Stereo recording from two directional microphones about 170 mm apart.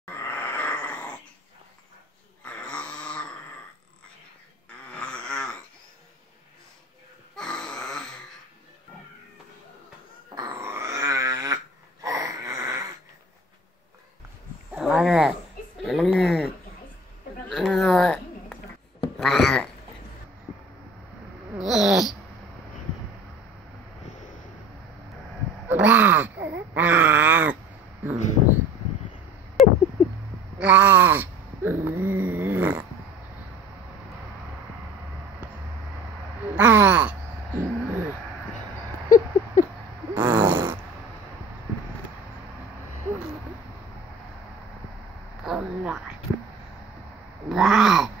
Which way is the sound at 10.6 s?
15° right (ahead or behind).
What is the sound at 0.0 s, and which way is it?
Groan, 15° left (ahead or behind).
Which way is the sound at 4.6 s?
5° left (ahead or behind).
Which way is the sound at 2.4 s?
5° left (ahead or behind).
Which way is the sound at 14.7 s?
5° right (ahead or behind).